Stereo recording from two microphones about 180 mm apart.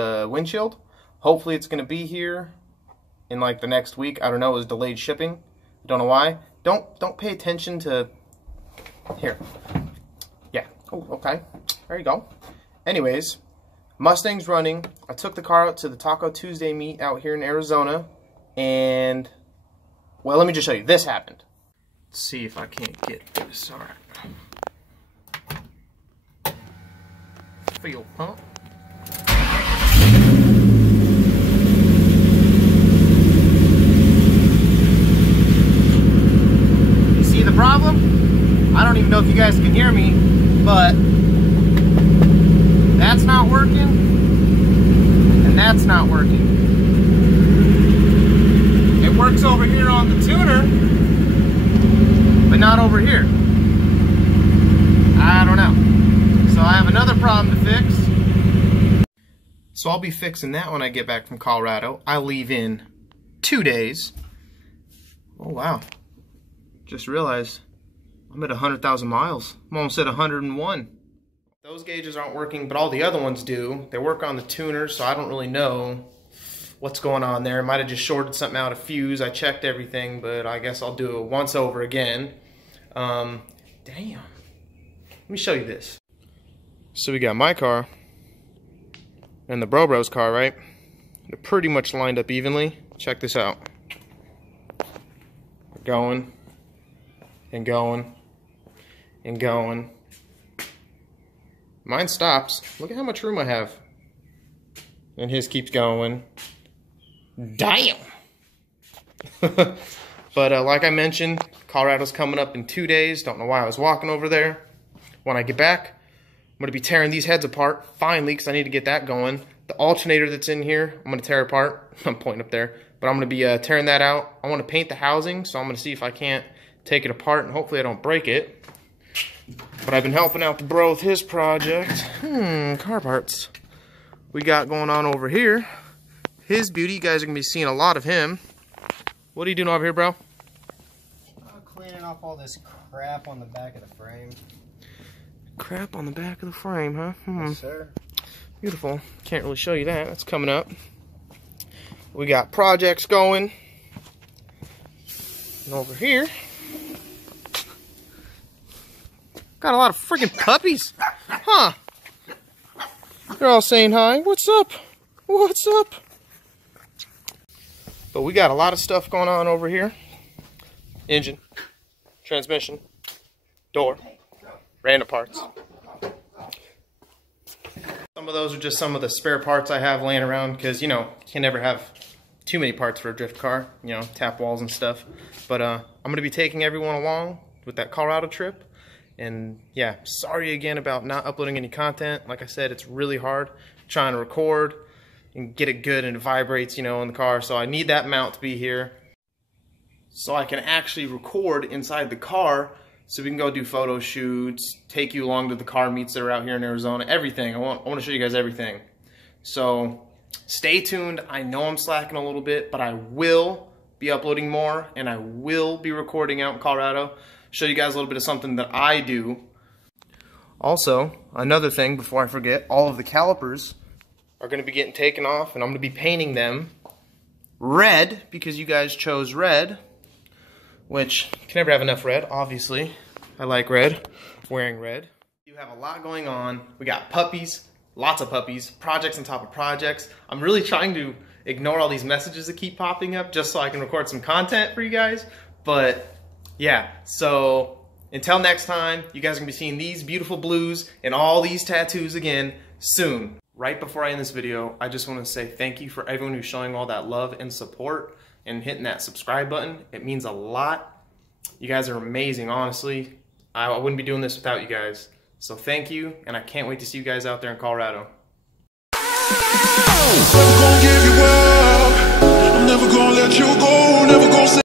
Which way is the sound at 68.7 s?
Centre (ahead or behind).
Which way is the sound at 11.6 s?
5° right (ahead or behind).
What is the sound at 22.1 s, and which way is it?
Speech, centre (ahead or behind).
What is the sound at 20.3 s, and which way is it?
Speech, centre (ahead or behind).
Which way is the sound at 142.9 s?
25° right (ahead or behind).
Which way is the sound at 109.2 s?
10° right (ahead or behind).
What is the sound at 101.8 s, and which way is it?
Speech, 5° right (ahead or behind).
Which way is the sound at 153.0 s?
Centre (ahead or behind).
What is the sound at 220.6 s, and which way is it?
Speech, 5° right (ahead or behind).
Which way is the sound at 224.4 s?
Centre (ahead or behind).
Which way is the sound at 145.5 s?
5° left (ahead or behind).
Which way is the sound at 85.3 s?
5° right (ahead or behind).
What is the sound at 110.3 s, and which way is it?
Speech, centre (ahead or behind).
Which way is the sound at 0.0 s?
Centre (ahead or behind).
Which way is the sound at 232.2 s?
10° left (ahead or behind).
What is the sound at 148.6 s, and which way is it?
Speech, 5° right (ahead or behind).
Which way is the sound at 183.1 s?
5° right (ahead or behind).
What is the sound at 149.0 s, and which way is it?
Speech, 5° left (ahead or behind).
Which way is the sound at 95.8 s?
10° right (ahead or behind).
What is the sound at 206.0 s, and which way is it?
Speech, centre (ahead or behind).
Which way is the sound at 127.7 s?
Centre (ahead or behind).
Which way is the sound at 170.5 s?
5° left (ahead or behind).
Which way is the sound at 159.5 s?
5° left (ahead or behind).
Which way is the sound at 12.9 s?
5° right (ahead or behind).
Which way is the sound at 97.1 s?
5° right (ahead or behind).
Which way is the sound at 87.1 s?
Centre (ahead or behind).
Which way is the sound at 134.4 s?
10° left (ahead or behind).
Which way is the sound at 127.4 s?
20° right (ahead or behind).